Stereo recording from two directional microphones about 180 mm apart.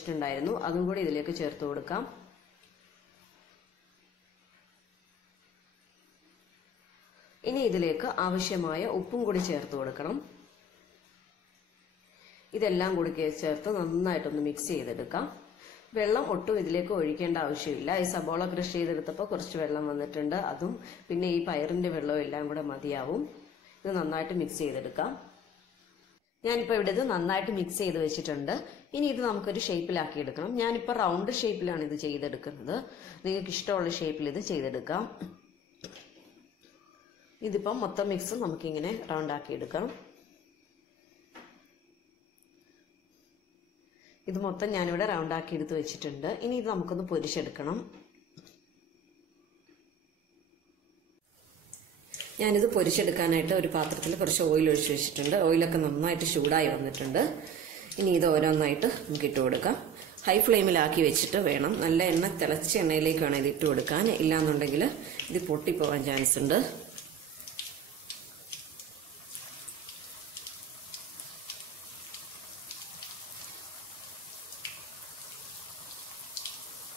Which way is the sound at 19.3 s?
25° left (ahead or behind).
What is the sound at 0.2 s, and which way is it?
Speech, 20° left (ahead or behind).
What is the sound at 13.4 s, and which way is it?
Speech, 20° left (ahead or behind).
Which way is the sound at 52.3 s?
50° right (ahead or behind).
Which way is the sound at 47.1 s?
10° left (ahead or behind).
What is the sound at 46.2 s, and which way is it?
Speech, 25° left (ahead or behind).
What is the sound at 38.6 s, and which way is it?
Speech, 25° left (ahead or behind).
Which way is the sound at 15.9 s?
15° left (ahead or behind).